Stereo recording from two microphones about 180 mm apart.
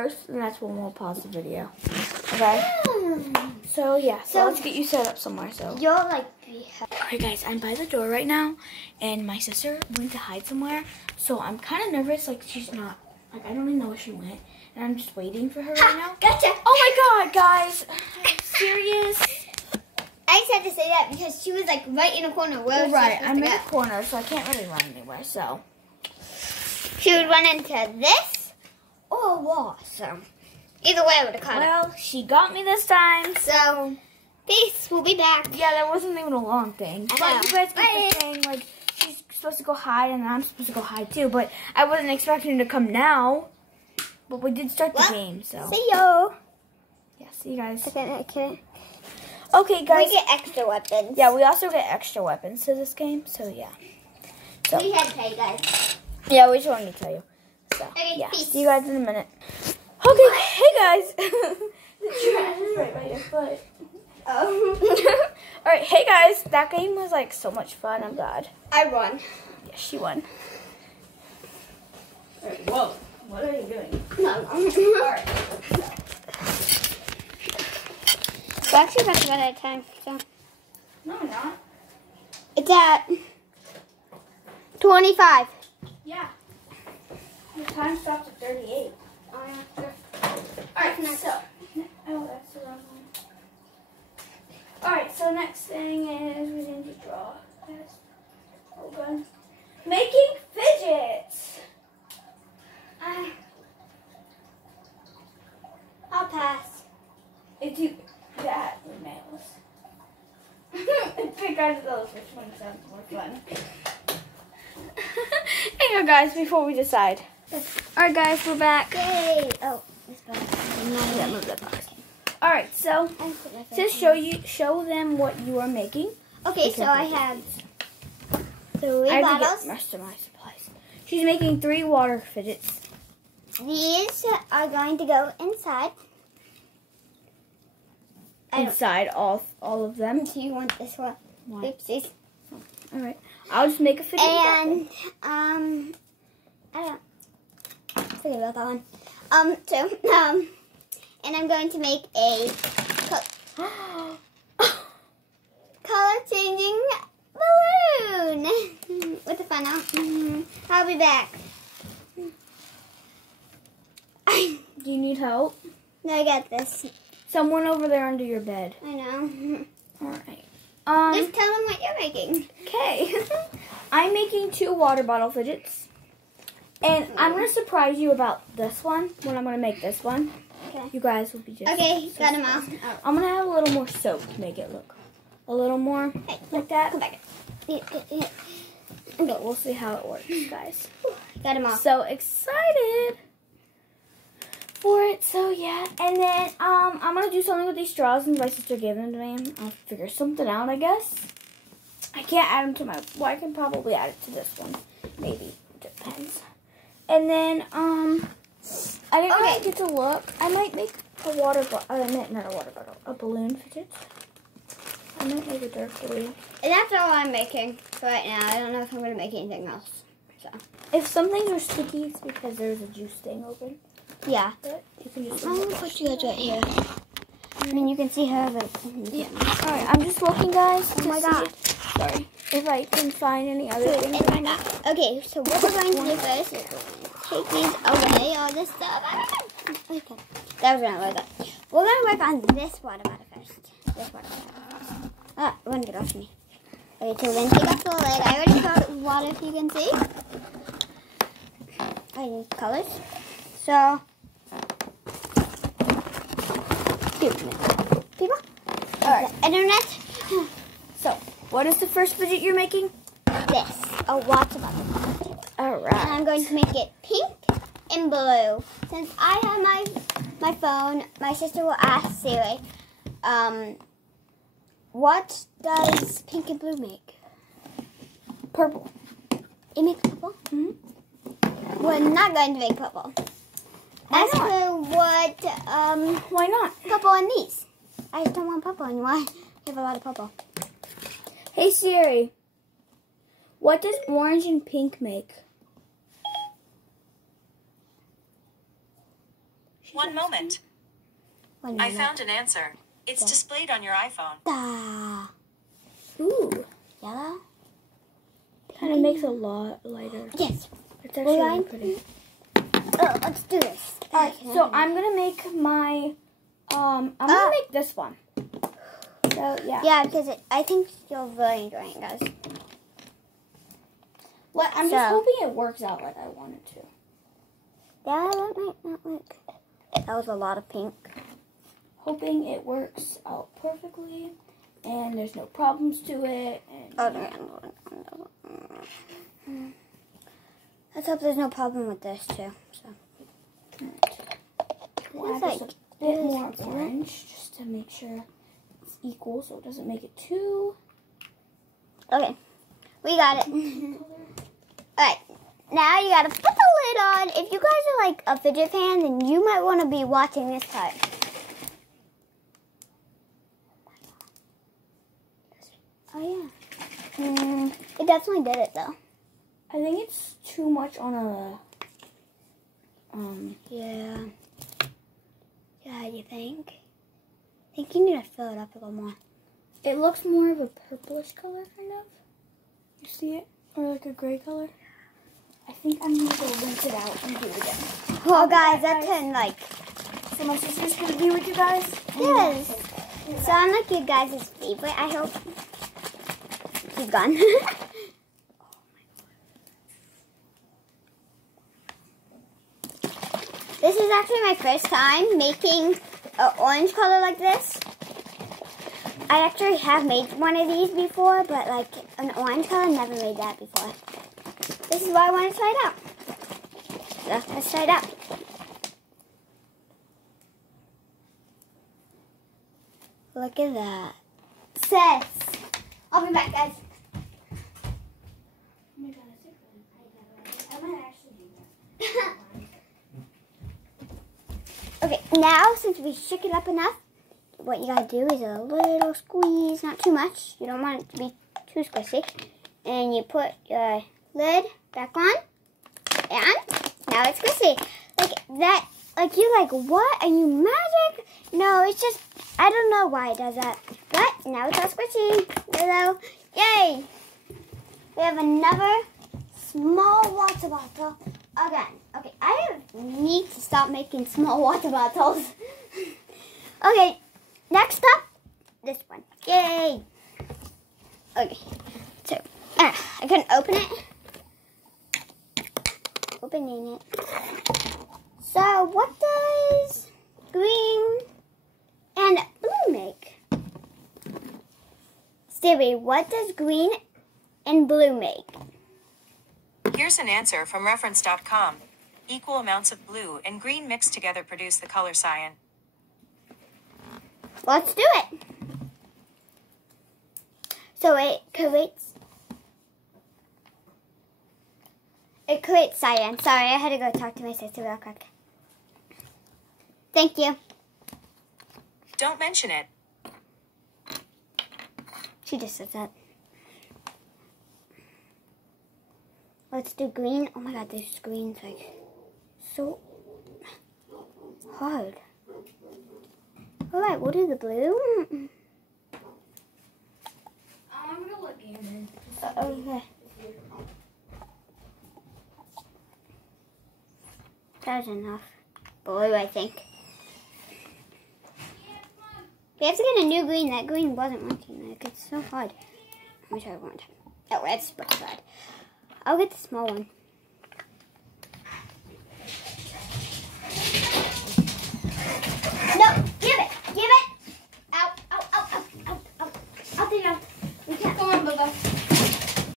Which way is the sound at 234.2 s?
20° left (ahead or behind).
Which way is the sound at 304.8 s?
25° right (ahead or behind).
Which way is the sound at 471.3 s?
10° left (ahead or behind).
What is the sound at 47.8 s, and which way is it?
A child's voice, 15° left (ahead or behind).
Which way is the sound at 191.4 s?
35° right (ahead or behind).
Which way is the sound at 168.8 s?
35° right (ahead or behind).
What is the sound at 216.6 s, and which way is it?
Speech, 35° right (ahead or behind).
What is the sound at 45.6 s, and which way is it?
A woman's voice, 15° left (ahead or behind).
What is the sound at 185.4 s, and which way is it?
A woman's voice, 5° left (ahead or behind).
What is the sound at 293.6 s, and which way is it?
Speech, 40° left (ahead or behind).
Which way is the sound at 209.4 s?
25° right (ahead or behind).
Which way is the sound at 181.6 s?
30° right (ahead or behind).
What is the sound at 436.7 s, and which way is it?
A child's voice, 15° right (ahead or behind).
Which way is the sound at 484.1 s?
55° left (ahead or behind).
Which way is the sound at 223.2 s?
10° left (ahead or behind).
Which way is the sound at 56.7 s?
15° right (ahead or behind).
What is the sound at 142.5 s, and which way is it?
Speech, 10° left (ahead or behind).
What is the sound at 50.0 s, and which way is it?
A child's voice, 10° left (ahead or behind).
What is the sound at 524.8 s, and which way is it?
Speech, centre (ahead or behind).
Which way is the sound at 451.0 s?
5° left (ahead or behind).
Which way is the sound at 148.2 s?
30° right (ahead or behind).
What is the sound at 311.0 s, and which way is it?
Speech, centre (ahead or behind).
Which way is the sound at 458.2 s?
5° right (ahead or behind).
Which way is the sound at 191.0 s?
35° right (ahead or behind).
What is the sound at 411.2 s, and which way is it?
A child's voice, 5° right (ahead or behind).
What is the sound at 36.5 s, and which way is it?
A woman's voice, 15° right (ahead or behind).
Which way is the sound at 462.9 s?
25° right (ahead or behind).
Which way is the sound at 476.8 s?
5° right (ahead or behind).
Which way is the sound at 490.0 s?
55° left (ahead or behind).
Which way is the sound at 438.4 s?
5° right (ahead or behind).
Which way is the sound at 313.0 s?
65° left (ahead or behind).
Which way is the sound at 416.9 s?
5° right (ahead or behind).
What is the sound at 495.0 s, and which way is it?
A woman's voice, 60° left (ahead or behind).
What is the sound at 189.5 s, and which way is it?
A woman's voice, 5° left (ahead or behind).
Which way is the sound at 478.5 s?
15° right (ahead or behind).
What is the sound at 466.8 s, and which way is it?
Speech, 5° right (ahead or behind).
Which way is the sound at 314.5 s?
15° left (ahead or behind).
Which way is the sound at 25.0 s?
25° left (ahead or behind).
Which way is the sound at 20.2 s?
10° right (ahead or behind).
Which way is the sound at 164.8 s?
20° left (ahead or behind).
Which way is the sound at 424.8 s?
5° left (ahead or behind).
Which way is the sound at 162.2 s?
40° right (ahead or behind).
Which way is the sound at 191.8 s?
5° left (ahead or behind).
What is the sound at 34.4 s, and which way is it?
A child's voice, 30° left (ahead or behind).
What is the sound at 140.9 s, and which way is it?
Child singing, 25° right (ahead or behind).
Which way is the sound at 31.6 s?
45° right (ahead or behind).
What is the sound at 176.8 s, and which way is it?
A woman's voice, 15° left (ahead or behind).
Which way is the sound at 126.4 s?
25° right (ahead or behind).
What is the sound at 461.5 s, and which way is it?
Babbling, 50° right (ahead or behind).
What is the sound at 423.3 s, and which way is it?
Speech, 25° right (ahead or behind).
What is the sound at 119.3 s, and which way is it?
A child's voice, 15° right (ahead or behind).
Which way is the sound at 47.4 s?
10° right (ahead or behind).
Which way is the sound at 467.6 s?
5° left (ahead or behind).